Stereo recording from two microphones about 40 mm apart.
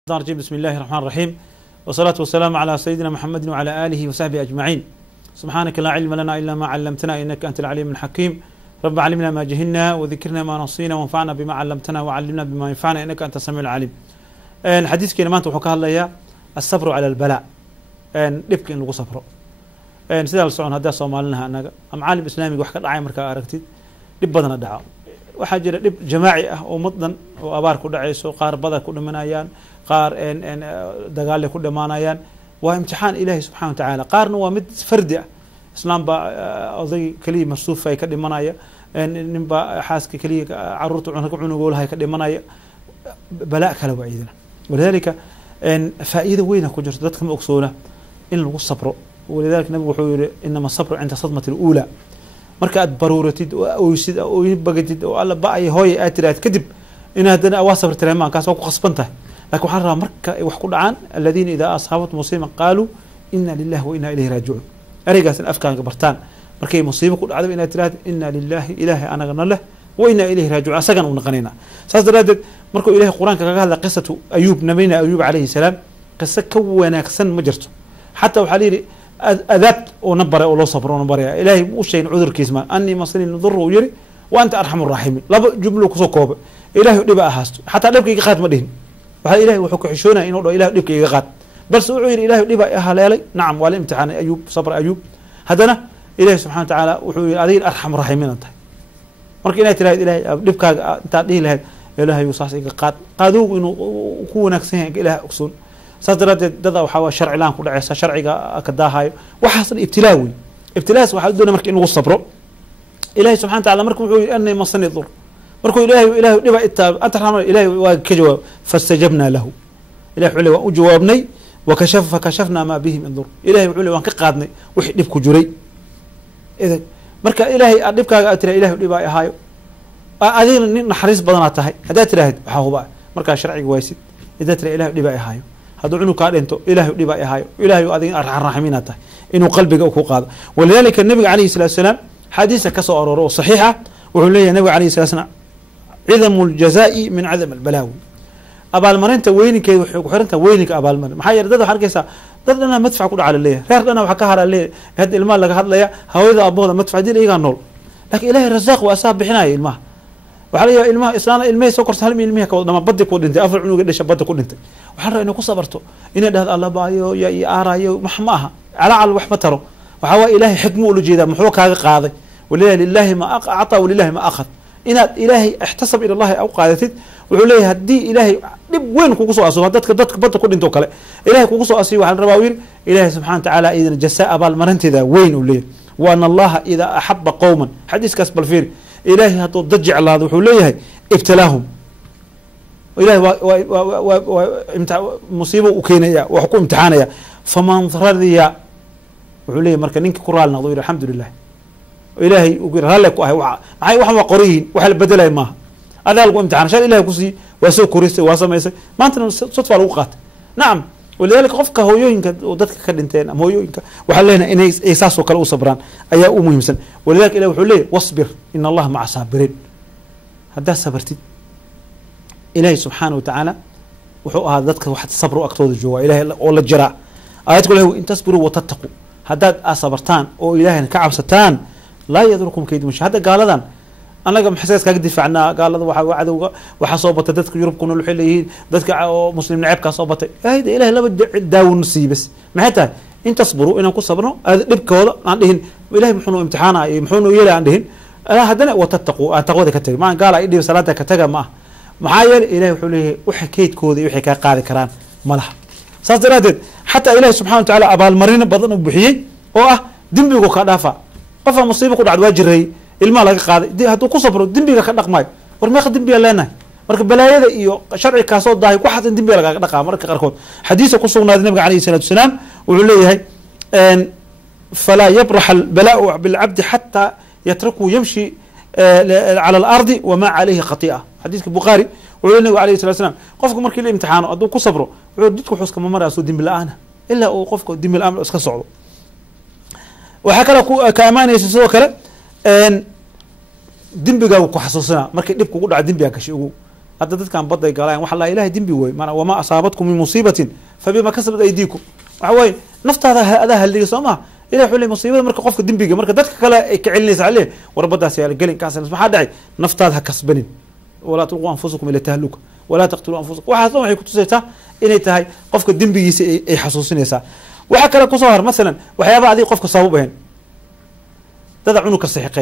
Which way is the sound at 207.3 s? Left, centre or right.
Right.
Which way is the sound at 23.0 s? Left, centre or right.
Right.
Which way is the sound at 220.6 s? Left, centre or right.
Right.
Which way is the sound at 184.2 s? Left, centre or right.
Right.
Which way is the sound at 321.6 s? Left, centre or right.
Right.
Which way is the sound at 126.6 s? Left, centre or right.
Right.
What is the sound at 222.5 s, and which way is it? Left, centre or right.
A man's voice, right.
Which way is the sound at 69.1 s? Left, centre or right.
Right.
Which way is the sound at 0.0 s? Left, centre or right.
Right.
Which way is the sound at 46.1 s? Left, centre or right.
Right.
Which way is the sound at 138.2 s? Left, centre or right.
Right.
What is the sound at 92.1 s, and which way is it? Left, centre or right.
A man's voice, right.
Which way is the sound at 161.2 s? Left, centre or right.
Right.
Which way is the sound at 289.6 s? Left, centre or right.
Right.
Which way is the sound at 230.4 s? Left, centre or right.
Right.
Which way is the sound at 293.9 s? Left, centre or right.
Right.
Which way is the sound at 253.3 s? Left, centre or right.
Right.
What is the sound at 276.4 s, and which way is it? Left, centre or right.
Speech, right.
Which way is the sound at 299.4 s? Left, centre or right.
Right.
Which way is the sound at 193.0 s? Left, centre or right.
Right.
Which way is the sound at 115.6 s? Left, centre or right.
Right.